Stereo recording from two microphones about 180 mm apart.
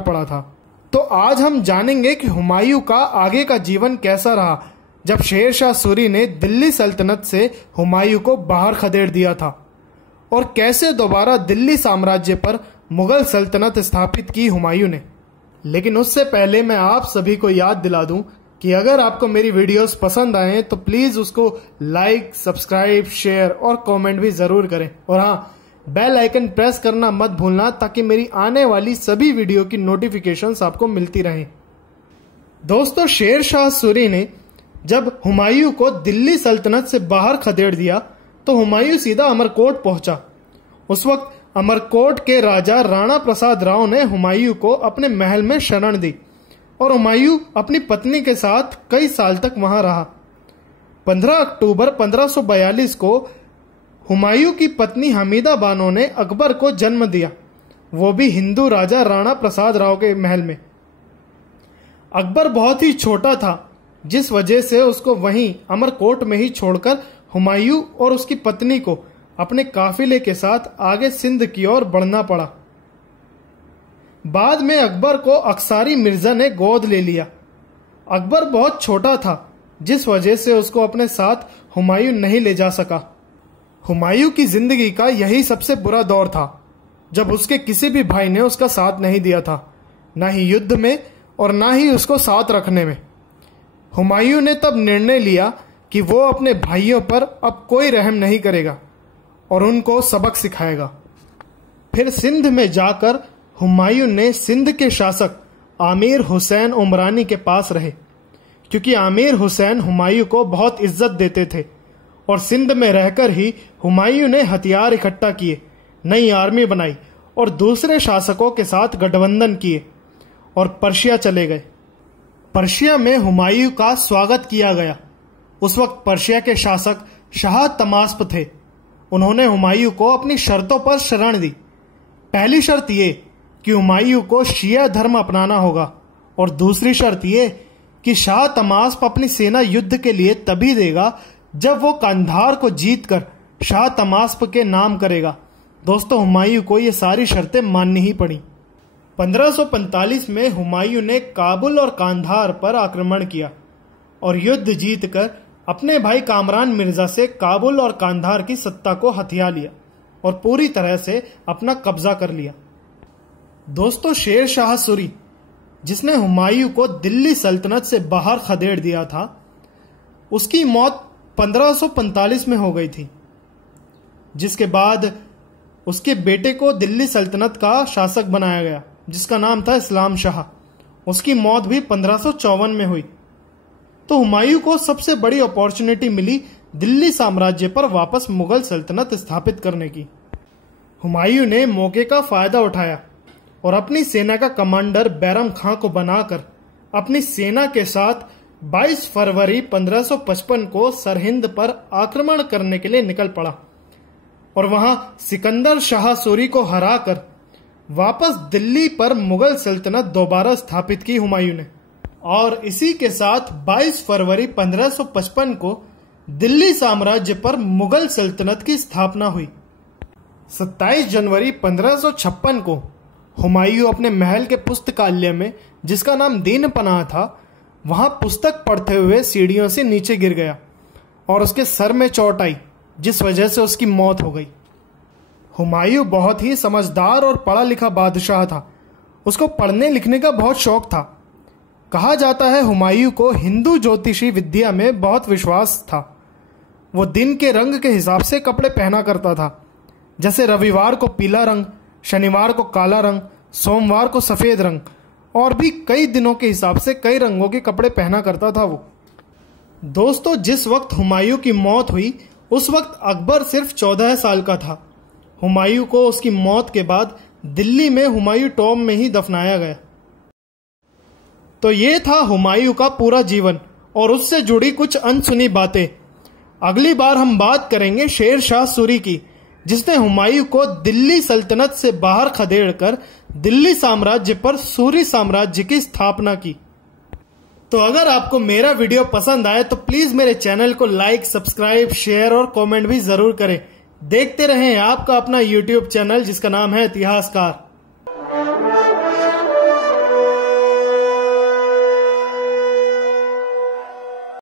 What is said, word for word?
पड़ा था। तो आज हम जानेंगे कि हुमायूं का आगे का जीवन कैसा रहा जब शेर शाह सूरी ने दिल्ली सल्तनत से हुमायूं को बाहर खदेड़ दिया था और कैसे दोबारा दिल्ली साम्राज्य पर मुगल सल्तनत स्थापित की हुमायूं ने। लेकिन उससे पहले मैं आप सभी को याद दिला दूं कि अगर आपको मेरी वीडियोस पसंद आए तो प्लीज उसको लाइक, सब्सक्राइब, शेयर और कमेंट भी जरूर करें। और हाँ, बेल आइकन प्रेस करना मत भूलना ताकि मेरी आने वाली सभी वीडियो की नोटिफिकेशंस आपको मिलती रहें। दोस्तों, शेर शाह सूरी ने जब हुमायूं को दिल्ली सल्तनत से बाहर खदेड़ दिया तो हुमायूं सीधा अमरकोट पहुंचा। उस वक्त अमरकोट के राजा राणा प्रसाद राव ने हुमायूं को अपने महल में शरण दी और हुमायूं अपनी पत्नी के साथ कई साल तक वहां रहा। पंद्रह अक्टूबर पंद्रह सौ बयालीस को हुमायूं की पत्नी हमीदा बानो ने अकबर को जन्म दिया, वो भी हिंदू राजा राणा प्रसाद राव के महल में। अकबर बहुत ही छोटा था, जिस वजह से उसको वहीं अमरकोट में ही छोड़कर हुमायूं और उसकी पत्नी को अपने काफिले के साथ आगे सिंध की ओर बढ़ना पड़ा। बाद में अकबर को अक्सारी मिर्जा ने गोद ले लिया। अकबर बहुत छोटा था, जिस वजह से उसको अपने साथ हुमायूं नहीं ले जा सका। हुमायूं की जिंदगी का यही सबसे बुरा दौर था जब उसके किसी भी भाई ने उसका साथ नहीं दिया था, ना ही युद्ध में और ना ही उसको साथ रखने में। हुमायूं ने तब निर्णय लिया कि वो अपने भाइयों पर अब कोई रहम नहीं करेगा और उनको सबक सिखाएगा। फिर सिंध में जाकर हुमायूं ने सिंध के शासक आमिर हुसैन उमरानी के पास रहे, क्योंकि आमिर हुसैन हुमायूं को बहुत इज्जत देते थे और सिंध में रहकर ही हुमायूं ने हथियार इकट्ठा किए, नई आर्मी बनाई और दूसरे शासकों के साथ गठबंधन किए और पर्शिया चले गए। पर्शिया में हुमायूं का स्वागत किया गया। उस वक्त पर्शिया के शासक शाह तमास्प थे। उन्होंने हुमायूं को अपनी शर्तों पर शरण दी। पहली शर्त ये कि हुमायूं को शिया धर्म अपनाना होगा और दूसरी शर्त ये कि शाह तमास्प अपनी सेना युद्ध के लिए तभी देगा जब वो कंधार को जीतकर शाह तमास्प के नाम करेगा। दोस्तों, हुमायूं को ये सारी शर्तें माननी ही पड़ी। पंद्रह सौ पैंतालीस में हुमायूं ने काबुल और कंधार पर आक्रमण किया और युद्ध जीतकर अपने भाई कामरान मिर्जा से काबुल और कांधार की सत्ता को हथिया लिया और पूरी तरह से अपना कब्जा कर लिया। दोस्तों, शेर शाह सूरी, जिसने हुमायूं को दिल्ली सल्तनत से बाहर खदेड़ दिया था, उसकी मौत पंद्रह सौ पैंतालीस में हो गई थी, जिसके बाद उसके बेटे को दिल्ली सल्तनत का शासक बनाया गया, जिसका नाम था इस्लाम शाह। उसकी मौत भी पंद्रह सौ चौवन में हुई। तो हुमायूं को सबसे बड़ी अपॉर्चुनिटी मिली दिल्ली साम्राज्य पर वापस मुगल सल्तनत स्थापित करने की। हुमायूं ने मौके का फायदा उठाया और अपनी सेना का कमांडर बैरम खां को बनाकर अपनी सेना के साथ बाईस फरवरी पंद्रह सौ पचपन को सरहिंद पर आक्रमण करने के लिए निकल पड़ा और वहां सिकंदर शाह सूरी को हराकर वापस दिल्ली पर मुगल सल्तनत दोबारा स्थापित की हुमायूं ने। और इसी के साथ बाईस फरवरी पंद्रह सौ पचपन को दिल्ली साम्राज्य पर मुगल सल्तनत की स्थापना हुई। सत्ताईस जनवरी पंद्रह सौ छप्पन को हुमायूं अपने महल के पुस्तकालय में, जिसका नाम दीन पनाह था, वहां पुस्तक पढ़ते हुए सीढ़ियों से नीचे गिर गया और उसके सर में चोट आई, जिस वजह से उसकी मौत हो गई। हुमायूं बहुत ही समझदार और पढ़ा लिखा बादशाह था। उसको पढ़ने लिखने का बहुत शौक था। कहा जाता है हुमायूं को हिंदू ज्योतिषी विद्या में बहुत विश्वास था। वो दिन के रंग के हिसाब से कपड़े पहना करता था, जैसे रविवार को पीला रंग, शनिवार को काला रंग, सोमवार को सफेद रंग, और भी कई दिनों के हिसाब से कई रंगों के कपड़े पहना करता था वो। दोस्तों, जिस वक्त हुमायूं की मौत हुई उस वक्त अकबर सिर्फ चौदह साल का था। हुमायूं को उसकी मौत के बाद दिल्ली में हुमायूं टॉम में ही दफनाया गया। तो ये था हुमायूं का पूरा जीवन और उससे जुड़ी कुछ अनसुनी बातें। अगली बार हम बात करेंगे शेर शाह सूरी की, जिसने हुमायूं को दिल्ली सल्तनत से बाहर खदेड़कर दिल्ली साम्राज्य पर सूरी साम्राज्य की स्थापना की। तो अगर आपको मेरा वीडियो पसंद आए तो प्लीज मेरे चैनल को लाइक, सब्सक्राइब, शेयर और कमेंट भी जरूर करें। देखते रहें आपका अपना यूट्यूब चैनल, जिसका नाम है इतिहासकार।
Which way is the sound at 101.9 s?
55° left (ahead or behind).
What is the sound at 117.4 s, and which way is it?
A man's voice, 50° left (ahead or behind).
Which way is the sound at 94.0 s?
55° left (ahead or behind).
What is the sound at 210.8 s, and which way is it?
Speech, 60° left (ahead or behind).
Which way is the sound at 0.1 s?
60° left (ahead or behind).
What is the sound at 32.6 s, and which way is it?
Speech, 60° left (ahead or behind).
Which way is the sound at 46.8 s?
55° left (ahead or behind).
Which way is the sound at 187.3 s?
50° left (ahead or behind).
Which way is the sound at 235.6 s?
55° left (ahead or behind).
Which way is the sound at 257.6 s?
55° left (ahead or behind).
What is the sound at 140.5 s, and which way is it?
A man's voice, 50° left (ahead or behind).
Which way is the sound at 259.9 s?
55° left (ahead or behind).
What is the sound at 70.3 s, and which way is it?
Speech, 55° left (ahead or behind).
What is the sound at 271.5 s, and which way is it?
A man's voice, 50° left (ahead or behind).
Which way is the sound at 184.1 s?
45° left (ahead or behind).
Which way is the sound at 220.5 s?
55° left (ahead or behind).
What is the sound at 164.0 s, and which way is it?
Speech, 50° left (ahead or behind).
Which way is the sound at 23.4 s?
55° left (ahead or behind).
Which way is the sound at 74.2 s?
55° left (ahead or behind).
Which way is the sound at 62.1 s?
55° left (ahead or behind).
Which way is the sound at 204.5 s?
55° left (ahead or behind).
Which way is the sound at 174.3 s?
50° left (ahead or behind).